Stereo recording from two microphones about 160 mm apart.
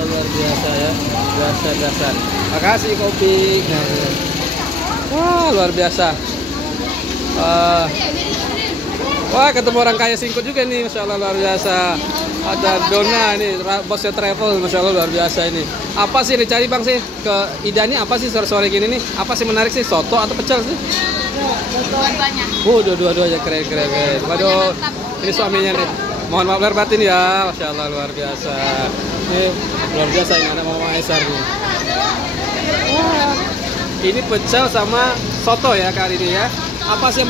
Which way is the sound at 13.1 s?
5° right (ahead or behind).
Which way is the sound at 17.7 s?
15° right (ahead or behind).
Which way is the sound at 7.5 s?
20° right (ahead or behind).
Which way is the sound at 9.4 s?
15° right (ahead or behind).